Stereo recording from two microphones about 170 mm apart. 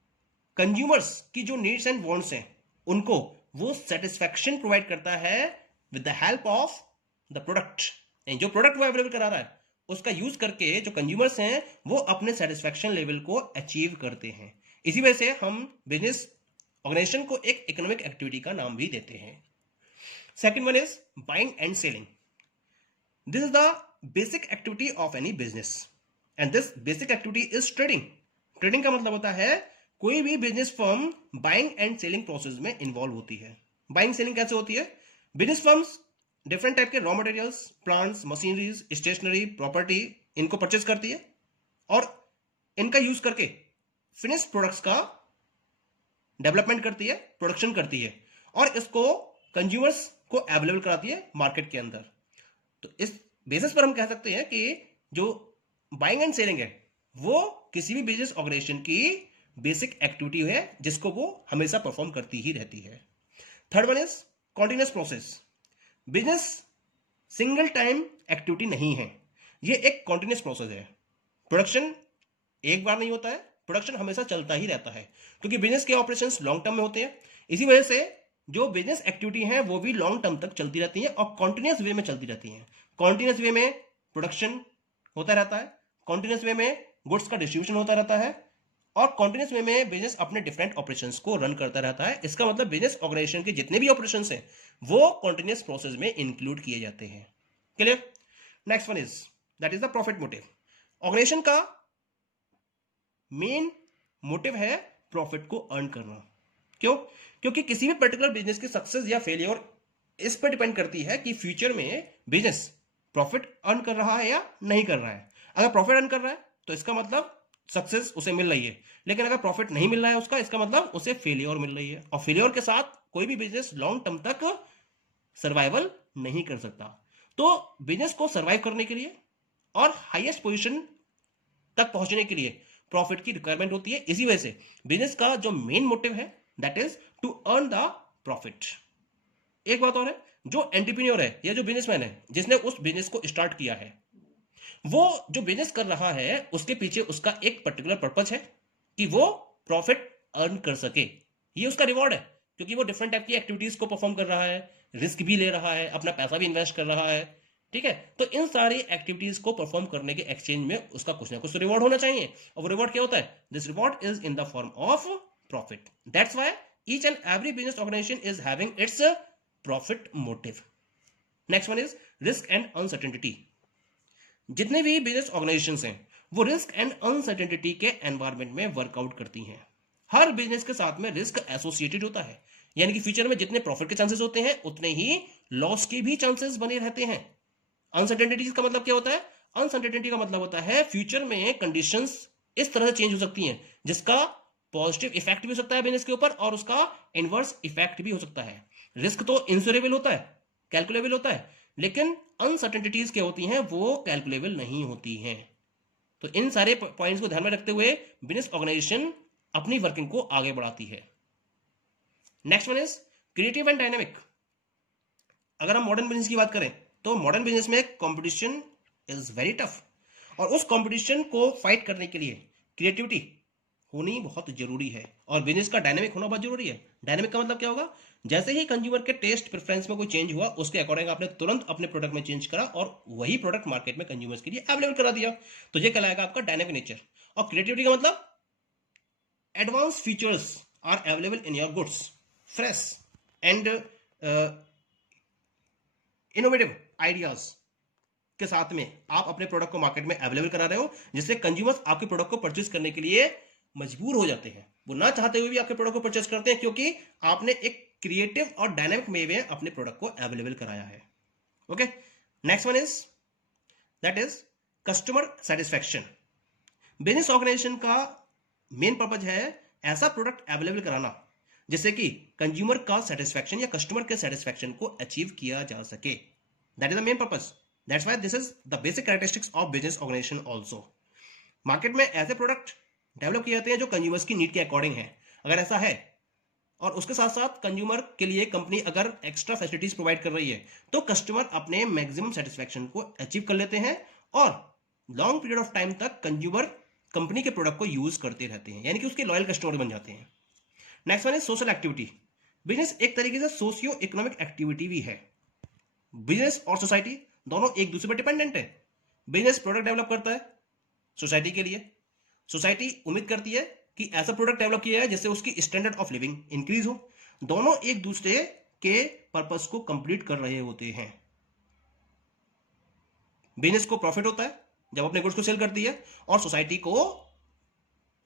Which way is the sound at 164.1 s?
55° right (ahead or behind).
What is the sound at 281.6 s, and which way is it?
Speech, 55° right (ahead or behind).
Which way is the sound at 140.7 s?
55° right (ahead or behind).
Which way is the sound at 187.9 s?
50° right (ahead or behind).